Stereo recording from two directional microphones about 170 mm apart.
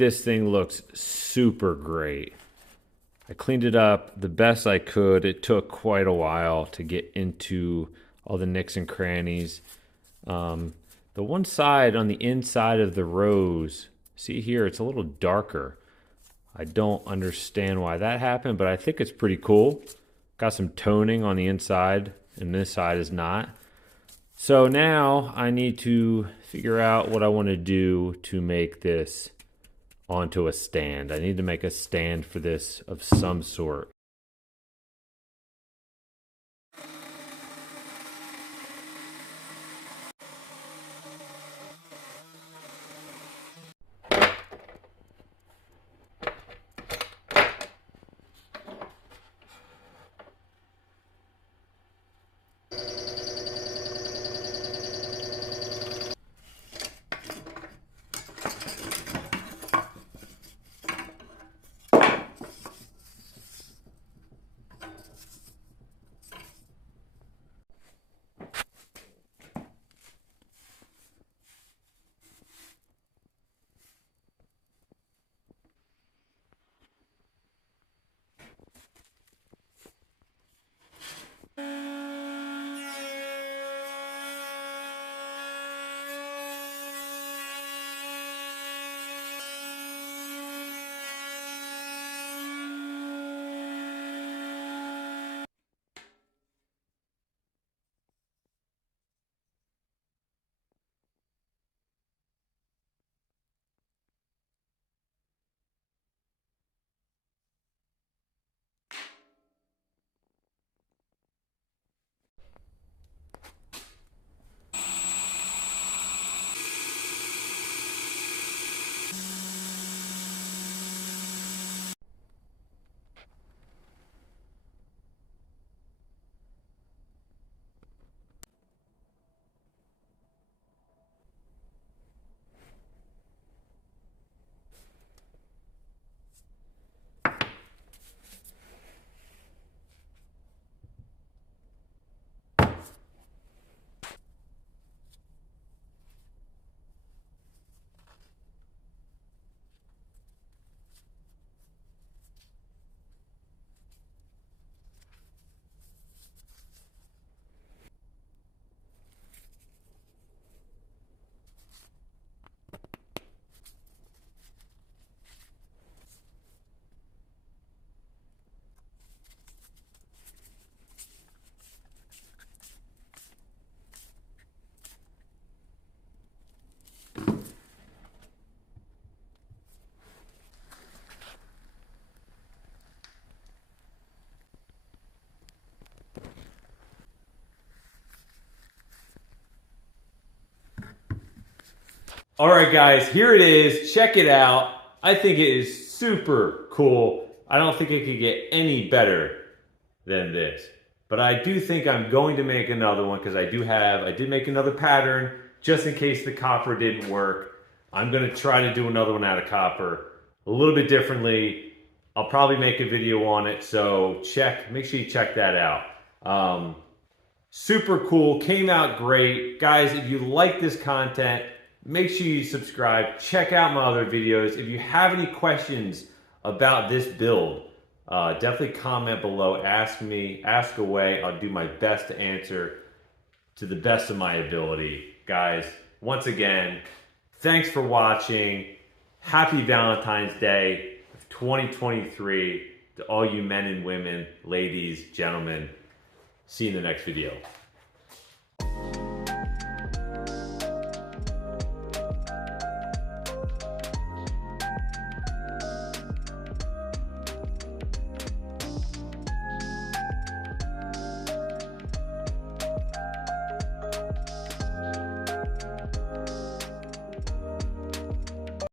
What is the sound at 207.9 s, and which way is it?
Speech, 20° left (ahead or behind).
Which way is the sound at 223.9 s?
15° left (ahead or behind).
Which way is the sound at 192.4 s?
15° left (ahead or behind).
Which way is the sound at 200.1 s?
25° left (ahead or behind).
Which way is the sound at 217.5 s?
20° left (ahead or behind).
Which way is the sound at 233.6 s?
25° left (ahead or behind).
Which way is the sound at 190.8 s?
15° right (ahead or behind).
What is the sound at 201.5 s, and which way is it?
Speech, 20° left (ahead or behind).